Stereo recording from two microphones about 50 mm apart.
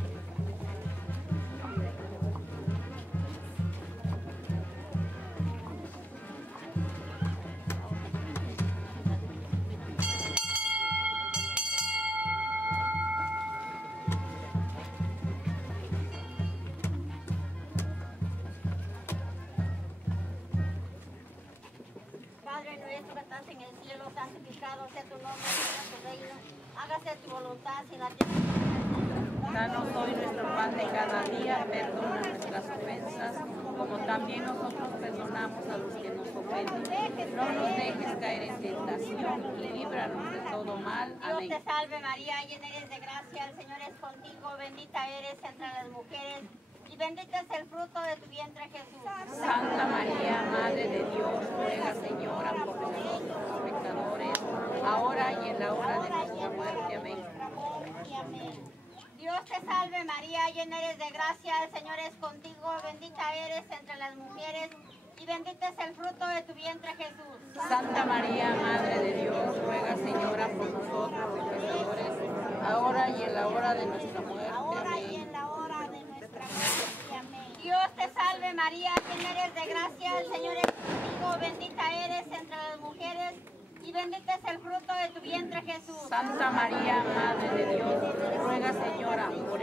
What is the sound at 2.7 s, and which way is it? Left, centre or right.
Music, left.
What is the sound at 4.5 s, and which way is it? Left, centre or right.
Music, left.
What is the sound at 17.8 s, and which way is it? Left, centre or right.
Music, left.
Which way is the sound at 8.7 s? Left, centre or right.
Left.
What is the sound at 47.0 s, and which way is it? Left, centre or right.
A woman's voice, centre.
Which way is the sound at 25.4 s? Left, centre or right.
Left.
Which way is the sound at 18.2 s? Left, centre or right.
Left.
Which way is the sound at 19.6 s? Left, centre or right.
Left.